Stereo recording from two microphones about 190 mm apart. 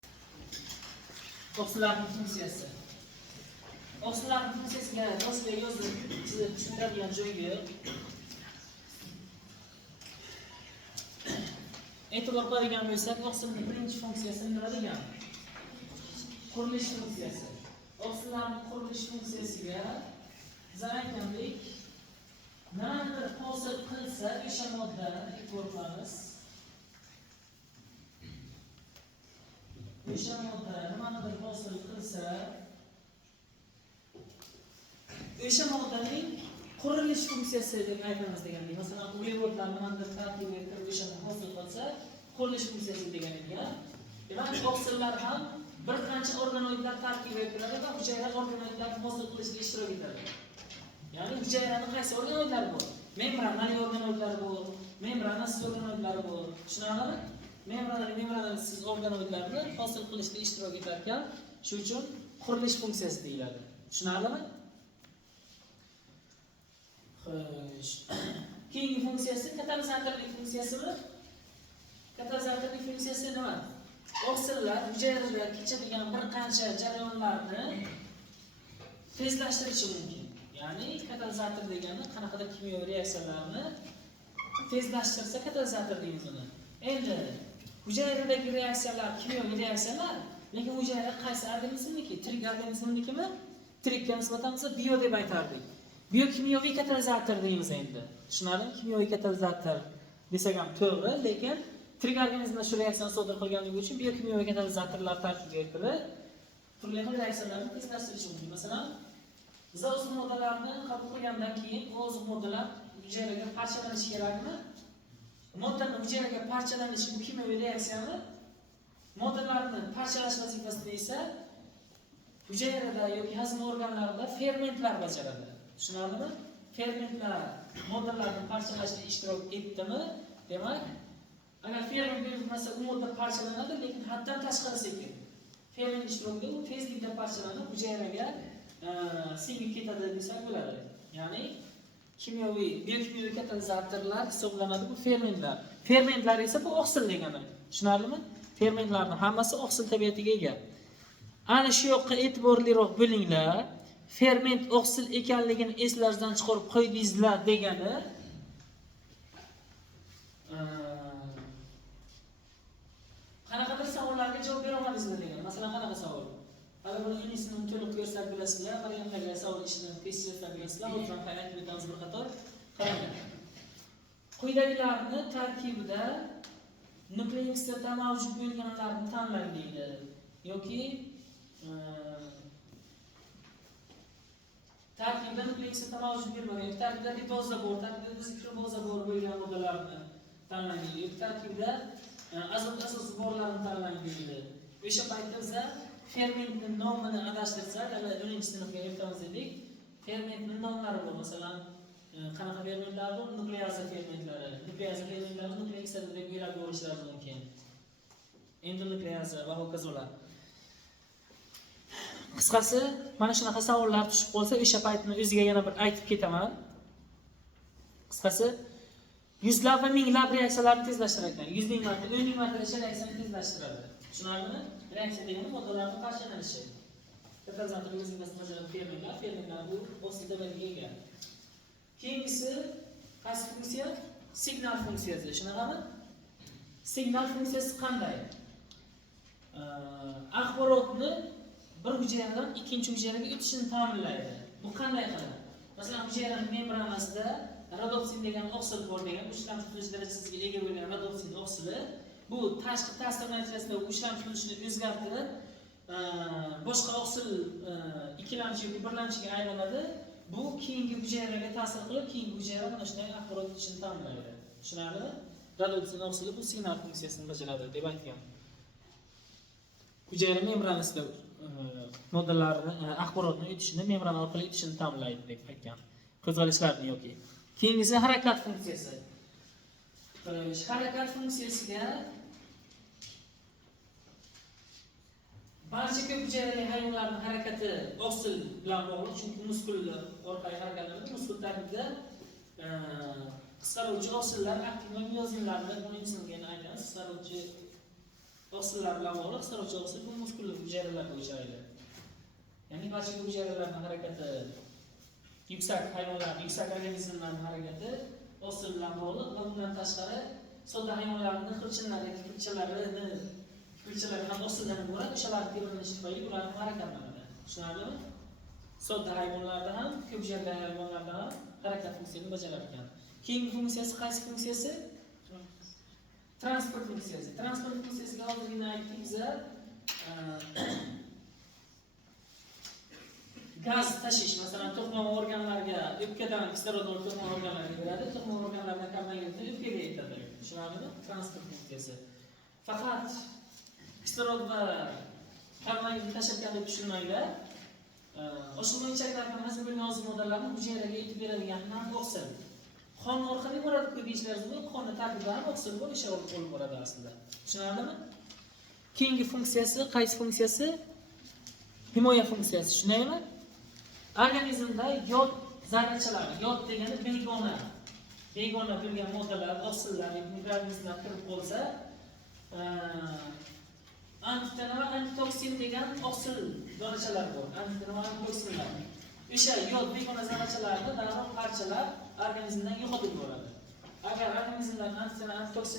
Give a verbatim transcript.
to'qsonlarning funksiyasi. to'qsonlarning funksiyasiga doskaga yozib, chizib tushuntiradigan joyga e'tibor qiladigan bo'lsak, to'qsonning birinchi funksiyasi nima degan? Qurilish funksiyasi. to'qsonlarning qurilish funksiyasiga biz aytgandik, nimadir hosil qilsa, o'sha modda e'tibor qilamiz. O'sha modda nimadir hosil qilsa, o'sha moddaning qurilish funksiyasi deb aytamiz degandik. Masalan, uglevodlar nimadir tarkibga kirib o'shani hosil qilsa, qurilish funksiyasi degan ekan. Demak, oqsillar ham bir qancha organoidlar tarkibga kiradi va hujayra organoidlarni hosil qilishga ishtirok etadi. Ya'ni hujayraning qaysi organoidlari bor? Membranali organoidlari bor, membranasiz organoidlari bor. Tushunarlimi? Membranali, membranasiz organoidlarni hosil qilishga ishtirok etar ekan, shuning uchun qurilish funksiyasi deyiladi. Tushunarlimi? Xo'sh. Keyingi funksiyasi katalizatorlik funksiyasimi? Katalizatorlik funksiyasi nima? Oqsillar hujayrada kechadigan bir qancha jarayonlarni tezlashtirishi mumkin. Ya'ni katalizator degani qanaqadir kimyoviy reaksiyalarni tezlashtirsa katalizator deymiz uni. Endi hujayradagi reaksiyalar kimyoviy reaksiyalar, lekin hujayra qaysi organizmniki? Tirik organizmnikimi? Tirikka nisbatan esa bio deb aytardik. Biokimyoviy katalizator deymiz endi. Tushunarlimi? Kimyoviy katalizator desak ham to'g'ri, lekin tirik organizmlar shu reaksiyani sodir qilganligi uchun biokimyoviy katalizatorlar tarkibiga kirib, turli xil reaksiyalarni tezlashtirishi mumkin. Masalan, biz oziq moddalarni qabul qilgandan keyin bu oziq moddalar hujayraga parchalanishi kerakmi? Moddaning hujayraga parchalanishi bu kimyoviy reaksiyami? Moddalarni parchalash vazifasini esa hujayrada yoki hazm organlarida fermentlar bajaradi. Tushunarlimi? Fermentlar moddalarni parchalashda ishtirok etdimi? Demak, agar ferment bo'lmasa, u modda parchalanadi, lekin haddan tashqari sekin. Ferment ishtirokida u tezlikda parchalanib, hujayraga singib ketadi desak bo'ladi. Ya'ni kimyoviy, biokimyoviy katalizatorlar hisoblanadi bu fermentlar. Fermentlar esa bu oqsil degani. Tushunarlimi? Fermentlarning hammasi oqsil tabiatiga ega. Ana shu yoqqa e'tiborliroq bo'linglar. Ferment oqsil ekanligini eslaringizdan chiqarib qo'ydingizlar degani qanaqadir savollarga javob bera olmadingizlar degani. Masalan, qanaqa savol? Hali buni unisini to'liq ko'rsatib bilasizlar, variantlarga savol ishini tezlashtirib bilasizlar. Hozir ham aytib o'tamiz bir qator. Qarang. Quyidagilarni tarkibida nukleoksidda mavjud bo'lganlarni tanlang deydi. Yoki tarkibda nukleoksidda mavjud bo'lmagan, yoki tarkibda riboza bor, tarkibda dezokriboza bor bo'lgan moddalarni tanlang deydi. Yoki tarkibda azot asosi borlarni tanlang deydi. O'sha paytda biz fermentning nomini adashtirsak, hali o'ninchi sinfga o'tamiz dedik. Fermentning nomlari bor. Masalan, qanaqa fermentlar bor? Nukleaza fermentlari. Nukleaza fermentlari nukleoksid deb o'ylab ko'rishingiz mumkin. Endi kreasi va hokazolar. Qisqasi, mana shunaqa savollar tushib qolsa, o'sha paytni o'ziga yana bir aytib ketaman. Qisqasi, yuzlab va minglab reaksiyalarni tezlashtirar ekan. yuz ming marta, o'n ming marta reaksiyani tezlashtiradi. Tushunarlimi? Reaksiya degani moddalarning parchalanishi. Katalizator vazifasini bajaradi fermentlar, fermentlar bu osidavaga ega. Keyingisi qaysi funksiya? Signal funksiyasi. Shunaqami? Signal funksiyasi qanday? Axborotni bir hujayradan ikkinchi hujayraga o'tishini ta'minlaydi. Bu qanday qiladi? Masalan, hujayraning membramasida rodopsin degan oksil bor degan ushlanib tutilish darajasiga ega bo'lgan rodopsin oksili bu tashqi ta'sir natijasida ushlanib tutilishini o'zgartirib, boshqa oksil ikkilamchiga birlamchiga aylanadi. Bu keyingi hujayraga ta'sir qilib, keyingi hujayra mana shunday axborot o'tishini ta'minlaydi. Tushunarlimi? Rodopsin oksili bu signal funksiyasini bajaradi deb aytgan. Hujayra membranasida moddalarni, axborotni o'tishini, membrana orqali o'tishini ta'minlaydi deb aytgan. Qo'zg'alishlarni yoki. Keyingisi harakat funksiyasi. Harakat funksiyasiga barcha ko'p hujayrali hayvonlarning harakati oksil bilan bog'liq, chunki muskullar orqali harakatlanadi. Muskul tarkibida qisqaruvchi oksillar aktiv miozinlarni, buni ismiga aytamiz, qisqaruvchi oksillar bilan bog'liq. Qisqaruvchi oksil bu muskul hujayralarga uchraydi. Ya'ni barcha ko'p hujayralarning harakati yuksak hayvonlar, yuksak organizmlarning harakati oksil bilan bog'liq va bundan tashqari sodda hayvonlarning xirchinlari, kiprikchalarini, kiprikchalari ham oksildan iborat, o'shalarning tebranishi tufayli ular harakatlanadi. Tushunarlimi? Sodda hayvonlarda ham, ko'p hujayrali hayvonlarda ham harakat funksiyasini bajarar ekan. Keyingi funksiyasi qaysi funksiyasi? Transport funksiyasi. Transport funksiyasiga oldingi aytdik biz gaz tashish, masalan, to'qima organlarga, o'pkadan kislorod olib to'qima organlarga beradi, to'qima organlardan karbonhidratni o'pkaga yetadi. Tushunarlimi? Transport funksiyasi. Faqat kislorod va karbonhidratni tashirgan deb tushunmanglar. Oshqozon ichaklardan hazm qilingan oziq moddalarni hujayraga yetib beradigan ham oksil. Qon orqali boradi ko'payishlar bo'lib, qonni tarkibida ham oksil bor, o'sha olib boradi aslida. Tushunarlimi? Keyingi funksiyasi qaysi funksiyasi? Himoya funksiyasi. Tushunaymi? Organizmda yod zarrachalar, yod degani begona, begona bo'lgan moddalar, oksillar, mikroorganizmlar kirib qolsa, antitana va antitoksin degan oksil zarrachalar bor. Antitana va antitoksinlar. O'sha yod begona zarrachalarni darrov parchalab organizmdan yo'qotib yuboradi. Agar organizmdan antitana, antitoksin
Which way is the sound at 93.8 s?
20° right (ahead or behind).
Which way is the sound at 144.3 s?
20° right (ahead or behind).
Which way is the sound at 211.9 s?
Centre (ahead or behind).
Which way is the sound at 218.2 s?
5° left (ahead or behind).